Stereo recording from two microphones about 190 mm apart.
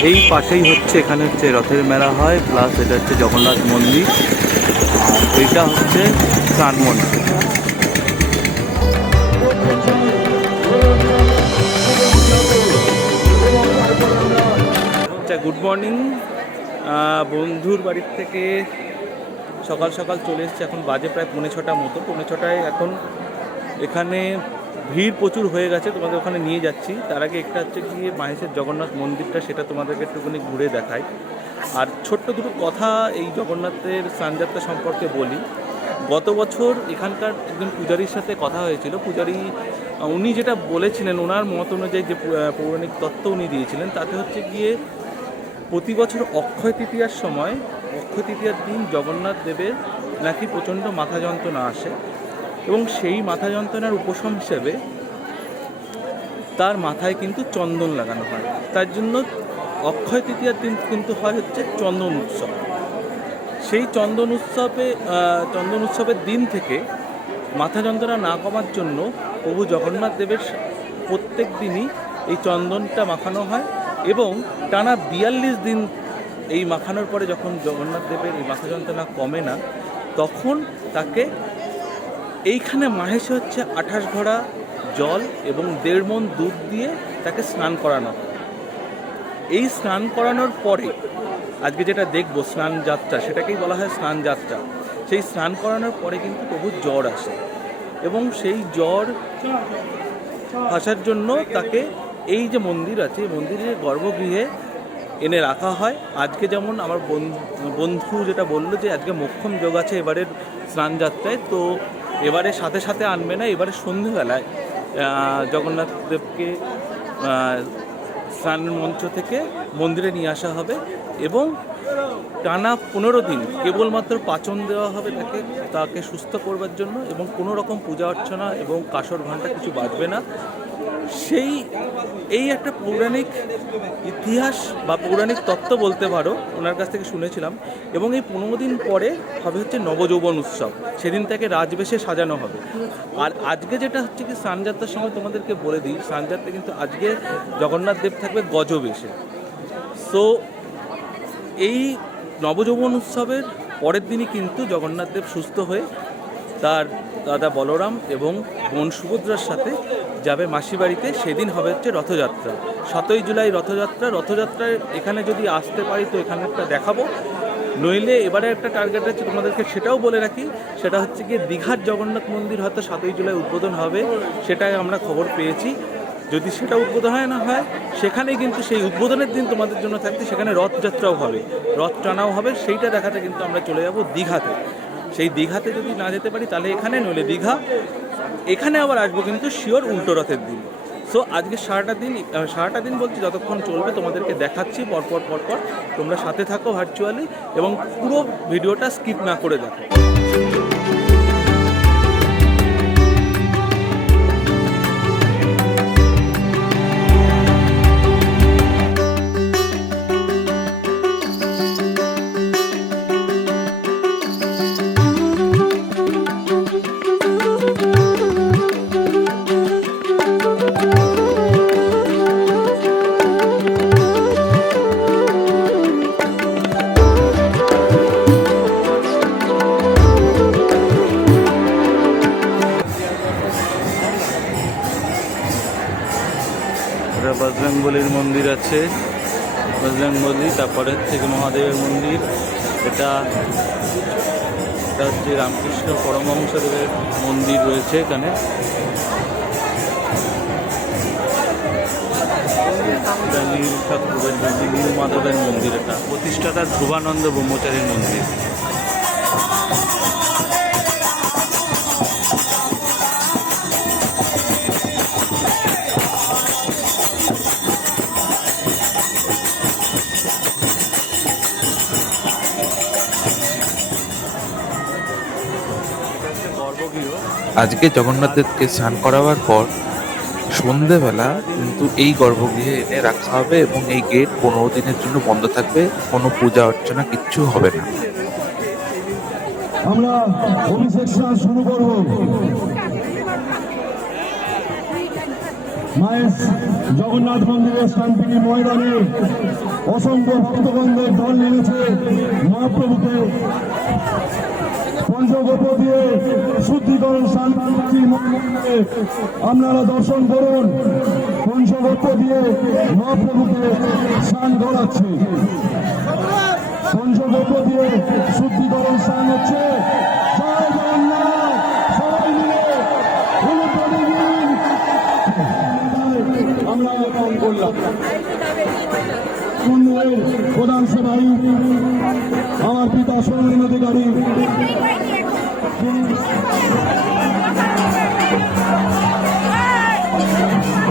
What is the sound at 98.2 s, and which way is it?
A man's voice, 5° left (ahead or behind).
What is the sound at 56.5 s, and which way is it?
Speech, 5° left (ahead or behind).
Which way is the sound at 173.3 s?
5° left (ahead or behind).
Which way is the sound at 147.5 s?
5° left (ahead or behind).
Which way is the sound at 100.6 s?
5° left (ahead or behind).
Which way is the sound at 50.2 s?
5° left (ahead or behind).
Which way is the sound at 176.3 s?
Centre (ahead or behind).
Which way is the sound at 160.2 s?
Centre (ahead or behind).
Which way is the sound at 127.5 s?
Centre (ahead or behind).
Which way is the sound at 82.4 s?
5° left (ahead or behind).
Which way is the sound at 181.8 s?
5° left (ahead or behind).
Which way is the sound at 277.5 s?
Centre (ahead or behind).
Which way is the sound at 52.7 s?
5° left (ahead or behind).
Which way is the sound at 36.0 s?
Centre (ahead or behind).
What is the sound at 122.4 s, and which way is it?
A man's voice, centre (ahead or behind).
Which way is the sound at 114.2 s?
Centre (ahead or behind).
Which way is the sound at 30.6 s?
5° left (ahead or behind).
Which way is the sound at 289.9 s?
15° right (ahead or behind).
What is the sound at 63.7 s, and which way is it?
Speech, centre (ahead or behind).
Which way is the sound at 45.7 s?
Centre (ahead or behind).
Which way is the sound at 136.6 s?
Centre (ahead or behind).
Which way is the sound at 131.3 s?
Centre (ahead or behind).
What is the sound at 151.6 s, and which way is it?
A man's voice, centre (ahead or behind).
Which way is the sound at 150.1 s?
Centre (ahead or behind).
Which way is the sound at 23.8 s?
Centre (ahead or behind).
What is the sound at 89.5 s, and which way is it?
Speech, 5° left (ahead or behind).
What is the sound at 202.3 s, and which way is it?
Music, centre (ahead or behind).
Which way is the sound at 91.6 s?
5° left (ahead or behind).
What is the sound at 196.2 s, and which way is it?
A man's voice, 5° left (ahead or behind).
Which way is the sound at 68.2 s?
5° left (ahead or behind).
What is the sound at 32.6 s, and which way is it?
Speech, centre (ahead or behind).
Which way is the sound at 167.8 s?
Centre (ahead or behind).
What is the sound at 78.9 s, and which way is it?
Speech, 5° left (ahead or behind).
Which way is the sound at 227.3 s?
Centre (ahead or behind).